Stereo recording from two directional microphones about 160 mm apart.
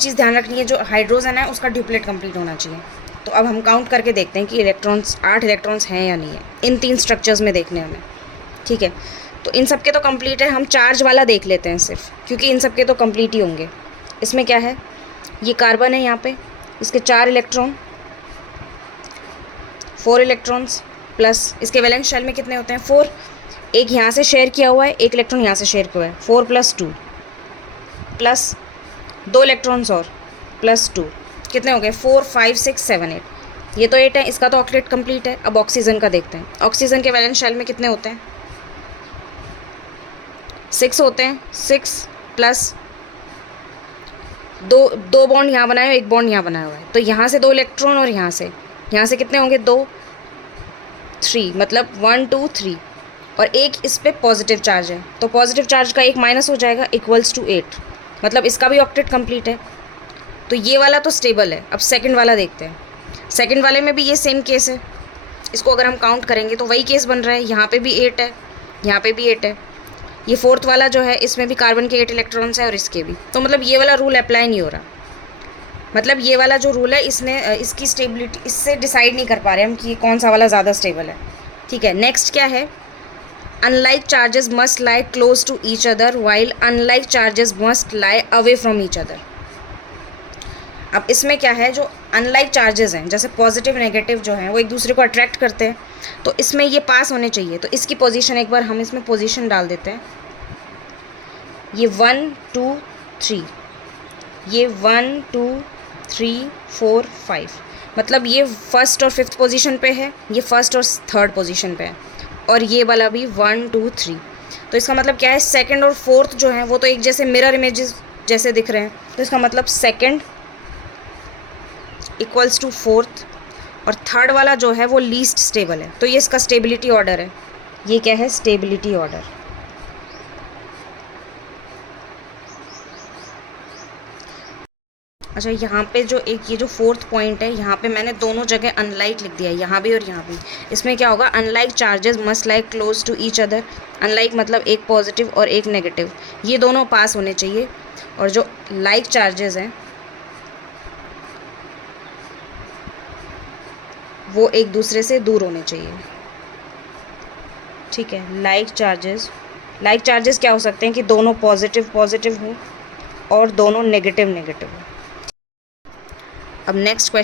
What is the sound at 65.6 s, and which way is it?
A woman's voice, 85° left.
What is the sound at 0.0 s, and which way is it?
A woman's voice, 90° left.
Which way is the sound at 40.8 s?
70° left (ahead or behind).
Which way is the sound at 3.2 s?
75° left (ahead or behind).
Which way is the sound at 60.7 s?
75° left (ahead or behind).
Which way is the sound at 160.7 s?
60° left (ahead or behind).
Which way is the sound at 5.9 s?
85° left.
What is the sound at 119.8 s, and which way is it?
A woman's voice, 70° left (ahead or behind).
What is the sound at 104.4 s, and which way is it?
Speech, 75° left (ahead or behind).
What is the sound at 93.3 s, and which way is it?
A woman's voice, 90° left.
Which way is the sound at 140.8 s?
90° left.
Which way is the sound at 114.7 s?
90° left.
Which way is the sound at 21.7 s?
90° left.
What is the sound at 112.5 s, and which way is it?
A man's voice, 80° left.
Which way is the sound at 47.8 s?
60° left (ahead or behind).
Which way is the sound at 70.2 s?
70° left (ahead or behind).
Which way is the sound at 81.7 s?
75° left (ahead or behind).